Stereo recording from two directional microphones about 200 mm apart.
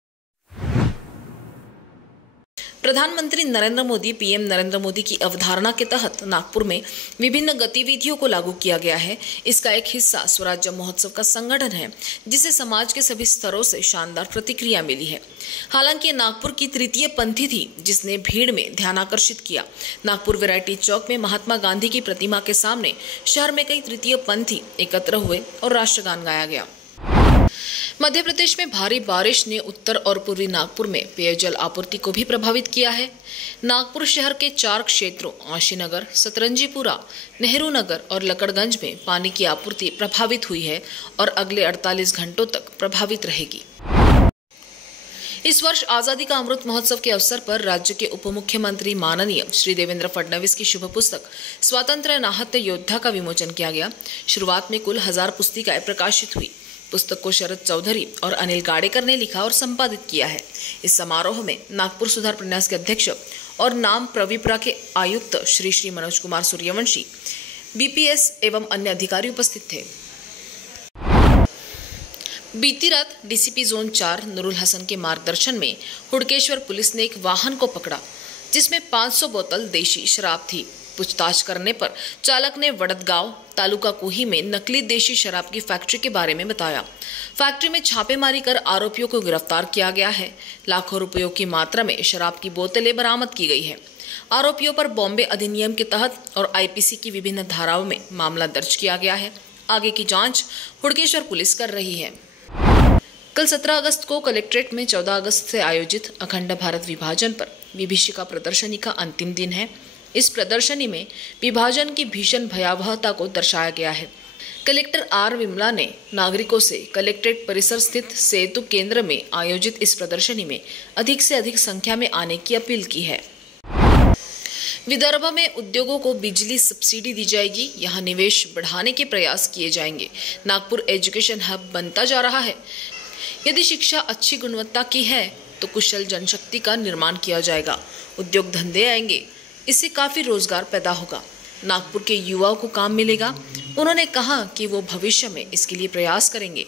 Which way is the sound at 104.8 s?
Centre (ahead or behind).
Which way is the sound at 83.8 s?
5° left (ahead or behind).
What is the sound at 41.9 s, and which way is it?
A woman's voice, 5° left (ahead or behind).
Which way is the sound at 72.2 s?
Centre (ahead or behind).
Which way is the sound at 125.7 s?
Centre (ahead or behind).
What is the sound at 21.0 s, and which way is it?
A woman's voice, 25° left (ahead or behind).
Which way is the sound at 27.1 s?
Centre (ahead or behind).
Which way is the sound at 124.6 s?
Centre (ahead or behind).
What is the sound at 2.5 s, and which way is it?
A woman's voice, 15° left (ahead or behind).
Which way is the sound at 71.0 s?
Centre (ahead or behind).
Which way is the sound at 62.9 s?
10° left (ahead or behind).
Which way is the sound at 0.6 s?
Centre (ahead or behind).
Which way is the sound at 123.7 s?
Centre (ahead or behind).